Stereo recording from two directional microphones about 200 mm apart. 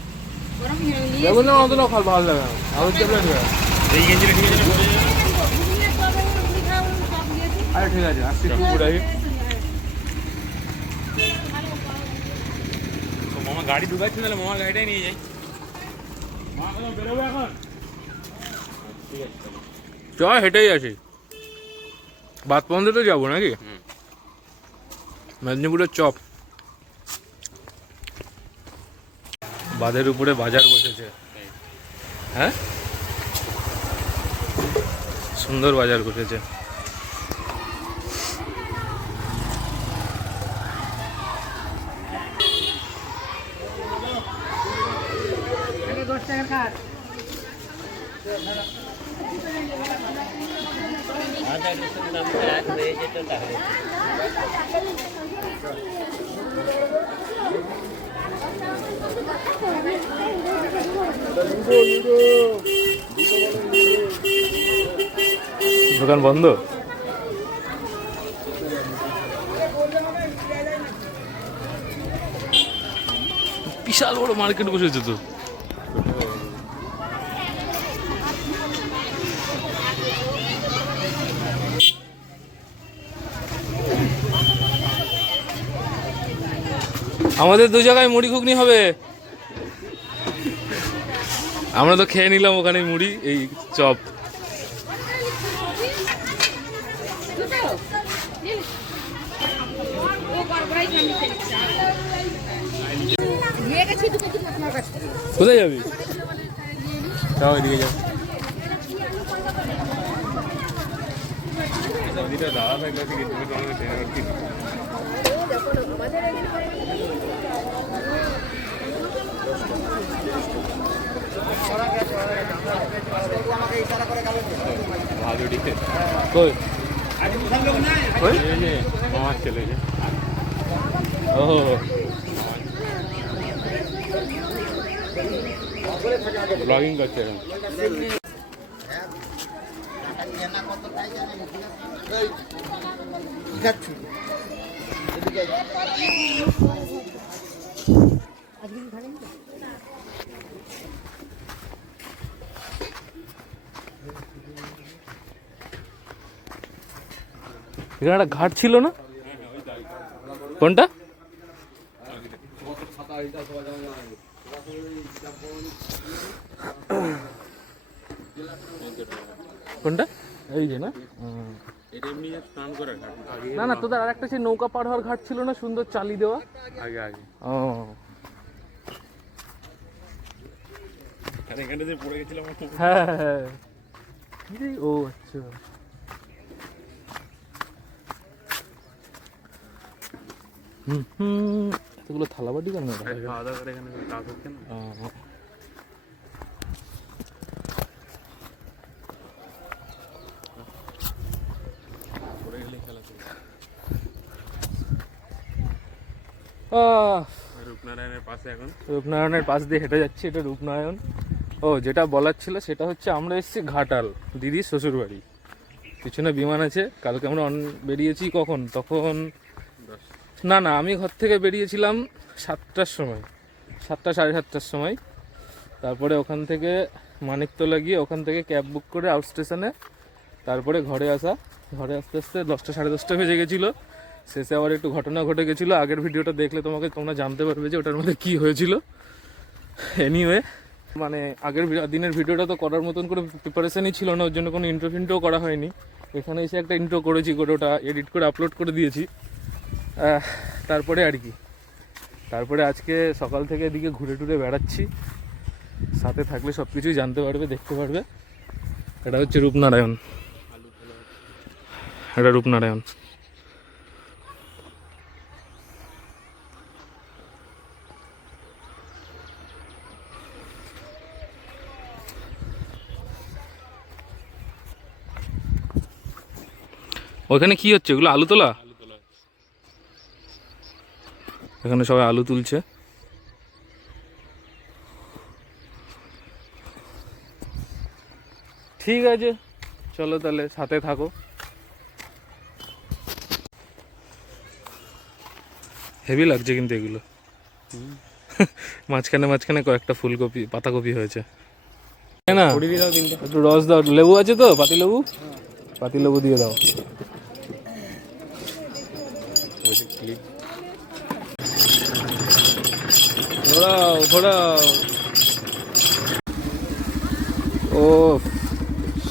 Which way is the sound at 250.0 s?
15° right (ahead or behind).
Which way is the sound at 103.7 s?
40° right (ahead or behind).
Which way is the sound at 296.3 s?
Centre (ahead or behind).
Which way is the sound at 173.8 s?
10° right (ahead or behind).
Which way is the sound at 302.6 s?
10° left (ahead or behind).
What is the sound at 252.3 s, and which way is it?
Speech, 10° right (ahead or behind).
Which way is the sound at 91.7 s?
10° right (ahead or behind).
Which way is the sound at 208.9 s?
15° right (ahead or behind).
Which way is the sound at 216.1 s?
20° right (ahead or behind).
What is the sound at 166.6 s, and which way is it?
Speech, 15° right (ahead or behind).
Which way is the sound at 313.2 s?
10° left (ahead or behind).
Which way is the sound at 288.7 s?
10° right (ahead or behind).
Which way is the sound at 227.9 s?
20° right (ahead or behind).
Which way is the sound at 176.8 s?
15° right (ahead or behind).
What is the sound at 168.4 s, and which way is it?
A man's voice, 25° left (ahead or behind).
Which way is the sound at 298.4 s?
Centre (ahead or behind).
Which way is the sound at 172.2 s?
20° left (ahead or behind).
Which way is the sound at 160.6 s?
Centre (ahead or behind).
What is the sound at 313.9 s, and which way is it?
Speech, 10° left (ahead or behind).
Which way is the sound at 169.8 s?
15° right (ahead or behind).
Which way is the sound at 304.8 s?
15° right (ahead or behind).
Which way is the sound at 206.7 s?
20° right (ahead or behind).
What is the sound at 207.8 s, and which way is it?
Speech, 20° left (ahead or behind).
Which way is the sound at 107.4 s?
20° left (ahead or behind).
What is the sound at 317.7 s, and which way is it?
Speech, 5° right (ahead or behind).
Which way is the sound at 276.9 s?
Centre (ahead or behind).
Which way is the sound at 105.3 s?
35° left (ahead or behind).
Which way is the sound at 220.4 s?
20° right (ahead or behind).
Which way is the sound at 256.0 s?
15° right (ahead or behind).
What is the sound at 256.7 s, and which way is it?
Speech, 15° right (ahead or behind).